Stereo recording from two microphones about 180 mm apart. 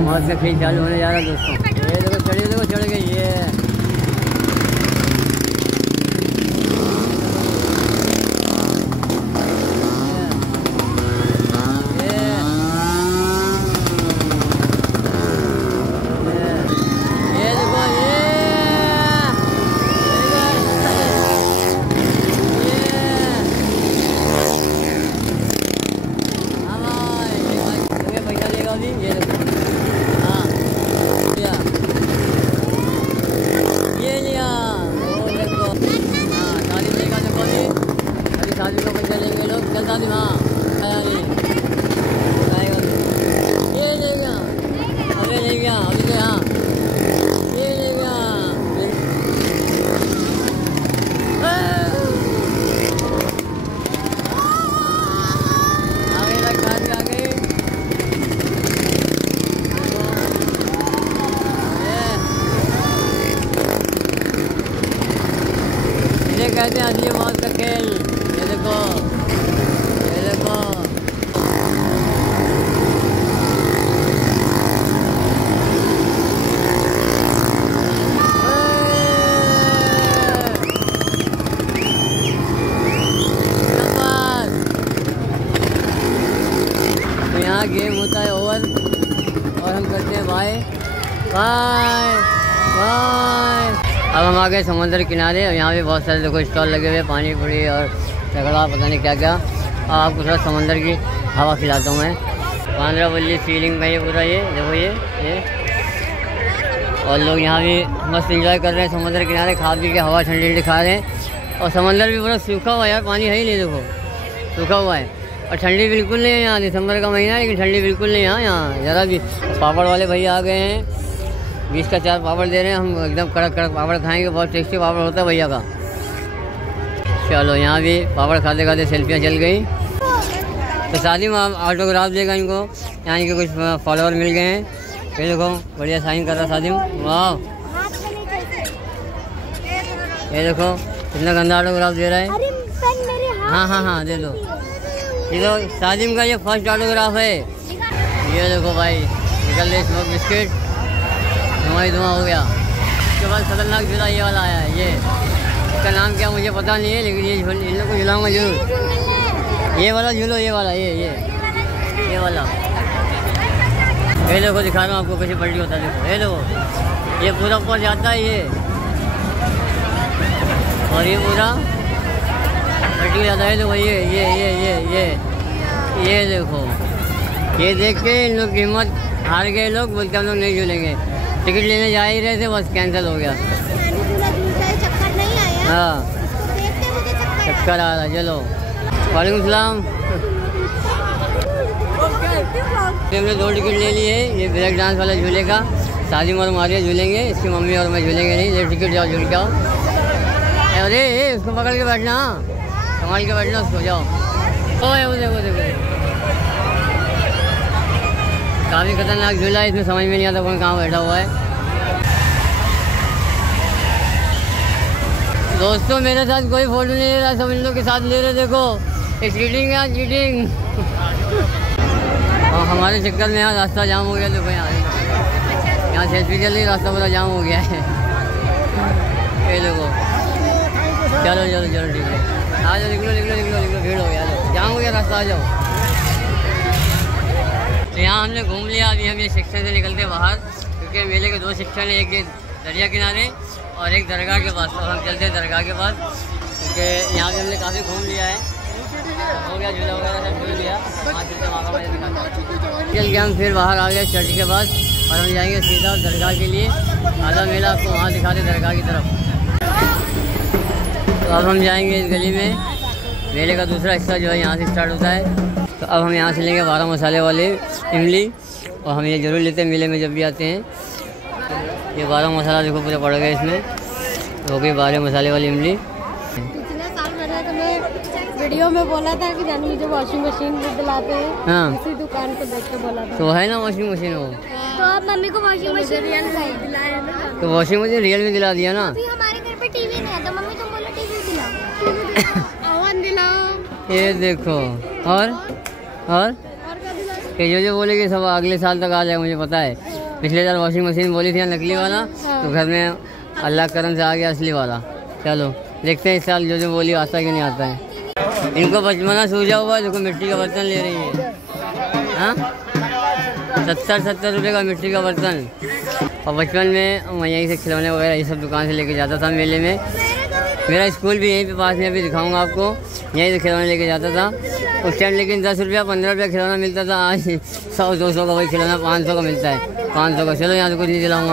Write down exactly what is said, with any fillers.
आज का खेल चालू होने जा रहा है दोस्तों। ये देखो चढ़िए, देखो चढ़ गई ये। शादी को पैसा लेंगे लोग, चल शादी हाँ आया नहीं ये ले गया, अरे ले गया अभी तो यहाँ ये ले गया। आगे तक शादी आ गई। इसे कहते हैं असली मौत का खेल। ये देखो, ये देखो तो यहाँ गेम होता है ओवर और हम करते हैं बाय बाय बाय। अब हम आ गए समुद्र किनारे और यहाँ पे बहुत सारे देखो स्टॉल लगे हुए, पानी पूरी और तगड़ा पता नहीं क्या क्या। अब आपको थोड़ा समंदर की हवा खिलाता हूँ मैं। बांद्रा वली फीलिंग में ये पूरा ये देखो ये ये और लोग यहाँ भी मस्त एंजॉय कर रहे हैं समुद्र किनारे, खा पी के हवा ठंडी ठंडी खा रहे हैं। और समंदर भी पूरा सूखा हुआ है यार, पानी है ही नहीं, देखो सूखा हुआ है और ठंडी बिल्कुल नहीं है यहाँ। दिसंबर का महीना है लेकिन ठंडी बिल्कुल नहीं है यहाँ ज़रा भी। पापड़ वाले भैया आ गए हैं, बीस का चार पापड़ दे रहे हैं, हम एकदम कड़क कड़क पापड़ खाएँगे, बहुत टेस्टी पापड़ होता है भैया का। चलो यहाँ भी पापड़ खाते खाते सेल्फियाँ चल गई। तो शादी में ऑटोग्राफ देगा इनको, यहाँ के कुछ फॉलोअर मिल गए हैं। फिर देखो बढ़िया साइन कर रहा शादी में, वाह ये देखो कितना गंदा ऑटोग्राफ दे रहा है। हाँ हाँ हाँ दे दो। ये तो शादी का ये फर्स्ट ऑटोग्राफ है। ये देखो भाई निकल रहे स्मोक बिस्किट, धुआं ही धुआं हो गया। उसके बाद खतरनाक जुदा ये वाला आया है, ये इसका नाम क्या मुझे पता नहीं है लेकिन ये इन लोग को झुलाऊंगा जरूर। ये वाला झूलो, ये वाला ये ये ये वाला ये देखो दिखा रहा हूँ आपको कैसे पलटी होता है। देखो ये देखो ये पूरा ऊपर जाता है ये और ये पूरा पलटी हो जाता है। देखो ये ये ये ये ये ये देखो, ये देख के इन लोग हिम्मत हार गए, लोग बोलते हम लोग नहीं झूलेंगे। टिकट लेने जा ही रहे थे, बस कैंसिल हो गया। चक्कर नहीं आया? हाँ चक्कर आ रहा। चलो वालेकुम सलाम। हमने दो टिकट ले ली है, ये ब्रेक डांस वाला झूले का, शादी और मारिया झूलेंगे, इसकी मम्मी और मैं झूलेंगे नहीं। ये टिकट जाओ झूल के आओ। अरे उसको पकड़ के बैठना, संभाल के बैठना उसको, जाओ। ओए वो देखो देखो, काफ़ी खतरनाक झूला है, इसमें समझ में नहीं आता कौन कहाँ बैठा हुआ है। दोस्तों मेरे साथ कोई फोटो नहीं ले रहा, सब इन लोग के साथ ले रहे। देखो ये चीटिंग है, चीटिंग। और हमारे चक्कर में यहाँ रास्ता जाम हो गया। देखो यहाँ यहाँ सेल्फी चल रही, रास्ता पूरा जाम हो गया है। ये देखो, चलो चलो चलो ठीक है, आ जाओ, निकलो निकलो निकलो निकलो, भीड़ हो गया, जाम हो गया रास्ता, आ जाओ। तो यहाँ हमने घूम लिया। अभी हम ये सेक्शन से निकलते बाहर, क्योंकि मेले के दो सेक्शन है, एक दरिया किनारे और एक दरगाह के पास। तो हम चलते हैं दरगाह के पास, क्योंकि यहाँ भी हमने काफ़ी घूम लिया है, हो गया झूला वगैरह सब झूल लिया। वहाँ चलते वहाँ का चल के हम फिर बाहर आ गए चर्च के पास, और हम जाएंगे सीधा दरगाह के लिए। आधा मेला आपको वहाँ दिखाते दरगाह की तरफ। तो अब हम जाएंगे इस गली में, मेले का दूसरा हिस्सा जो है यहाँ से स्टार्ट होता है। तो अब हम यहाँ से लेंगे बारह मसाले वाले इमली, और हम ये ज़रूर लेते हैं मेले में जब भी आते हैं। ये बारह मसाला देखो पूरे पड़ गए इसमें, हो गई बारह मसाले वाली इमली। पिछले साल मैंने तुम्हें वीडियो में बोला था कि जान मुझे वॉशिंग मशीन दिलाते हैं। हाँ इसी दुकान को देख के बोला था। तो है ना वॉशिंग मशीन वो, तो आप मम्मी को वॉशिंग मशीन दिलाया ना। तो वॉशिंग मशीन रियल में दिला दिया ना। अभी हमारे घर पे टीवी नहीं है, तो मम्मी तुम बोलो टीवी दिलाओ, ओवन दिलाओ। ये देखो, और और कि जो जो बोले कि सब अगले साल तक आ जाए, मुझे पता है। पिछले साल वॉशिंग मशीन बोली थी नकली वाला, तो घर में अल्लाह करम से आ गया असली वाला। चलो देखते हैं इस साल जो जो बोली आता है कि नहीं आता है। इनको बचपना सूझा हुआ है, देखो मिट्टी का बर्तन ले रही है। हाँ सत्तर सत्तर रुपये का मिट्टी का बर्तन। और बचपन में मैं यहीं से खिलौने वगैरह ये सब दुकान से लेके जाता था मेले में। मेरा स्कूल भी यहीं पे पास में, अभी दिखाऊंगा आपको, यहीं से खिलौने लेके जाता था उस टाइम। लेकिन दस रुपया पंद्रह रुपया खिलौना मिलता था, आज सौ दो सौ का वही खिलौना पाँच सौ का मिलता है, पाँच सौ का। चलो यहाँ से कुछ नहीं दिलाऊंगा।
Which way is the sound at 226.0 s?
15° left (ahead or behind).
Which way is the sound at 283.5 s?
Centre (ahead or behind).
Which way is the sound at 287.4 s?
5° left (ahead or behind).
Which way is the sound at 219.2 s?
Centre (ahead or behind).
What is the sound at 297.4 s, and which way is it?
Speech, 15° left (ahead or behind).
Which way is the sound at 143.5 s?
Centre (ahead or behind).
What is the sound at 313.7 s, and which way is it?
Speech, centre (ahead or behind).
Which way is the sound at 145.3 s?
5° left (ahead or behind).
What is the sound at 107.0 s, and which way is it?
Speech, 10° left (ahead or behind).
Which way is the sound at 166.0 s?
Centre (ahead or behind).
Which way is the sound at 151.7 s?
5° left (ahead or behind).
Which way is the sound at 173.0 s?
5° left (ahead or behind).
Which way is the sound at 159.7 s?
15° left (ahead or behind).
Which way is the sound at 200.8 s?
10° left (ahead or behind).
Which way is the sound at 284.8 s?
30° right (ahead or behind).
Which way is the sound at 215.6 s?
Centre (ahead or behind).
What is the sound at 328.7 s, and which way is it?
Speech, 5° left (ahead or behind).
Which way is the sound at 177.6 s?
10° left (ahead or behind).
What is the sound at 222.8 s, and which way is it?
Speech, 10° left (ahead or behind).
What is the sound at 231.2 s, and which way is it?
Speech, 5° right (ahead or behind).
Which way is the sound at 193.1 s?
Centre (ahead or behind).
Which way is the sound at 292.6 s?
65° left (ahead or behind).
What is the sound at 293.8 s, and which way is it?
Speech, 10° left (ahead or behind).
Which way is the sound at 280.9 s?
15° right (ahead or behind).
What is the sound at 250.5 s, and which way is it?
Speech, 55° right (ahead or behind).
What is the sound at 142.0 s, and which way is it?
Speech, 5° left (ahead or behind).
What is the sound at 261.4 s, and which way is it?
Speech, 5° left (ahead or behind).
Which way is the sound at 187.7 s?
15° left (ahead or behind).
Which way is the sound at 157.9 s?
20° left (ahead or behind).